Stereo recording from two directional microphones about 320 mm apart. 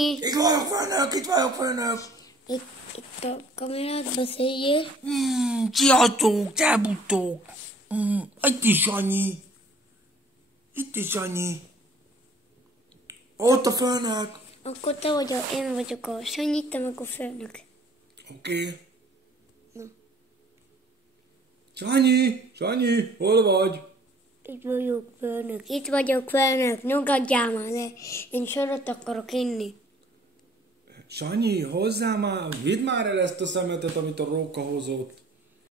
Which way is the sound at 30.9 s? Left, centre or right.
Right.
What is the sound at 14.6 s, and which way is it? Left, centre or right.
Speech, centre.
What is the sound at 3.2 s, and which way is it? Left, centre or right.
Speech, centre.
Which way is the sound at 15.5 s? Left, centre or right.
Centre.